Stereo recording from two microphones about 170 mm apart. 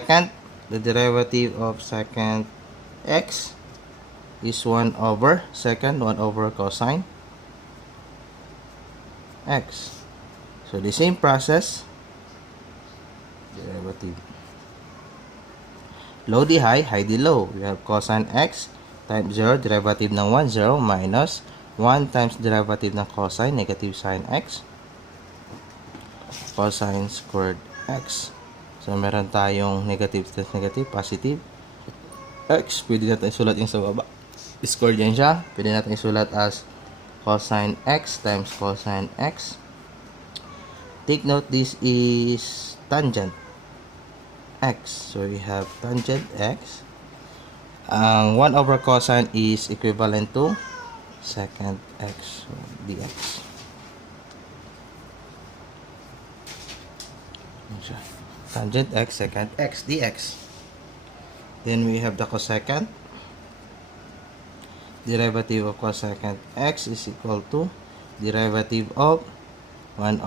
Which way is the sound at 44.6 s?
25° right (ahead or behind).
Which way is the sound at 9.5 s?
30° right (ahead or behind).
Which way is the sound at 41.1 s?
25° right (ahead or behind).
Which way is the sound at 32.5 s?
35° right (ahead or behind).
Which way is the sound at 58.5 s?
35° right (ahead or behind).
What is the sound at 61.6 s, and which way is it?
Speech, 40° right (ahead or behind).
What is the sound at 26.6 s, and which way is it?
Speech, 35° right (ahead or behind).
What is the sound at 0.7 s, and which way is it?
Speech, 15° right (ahead or behind).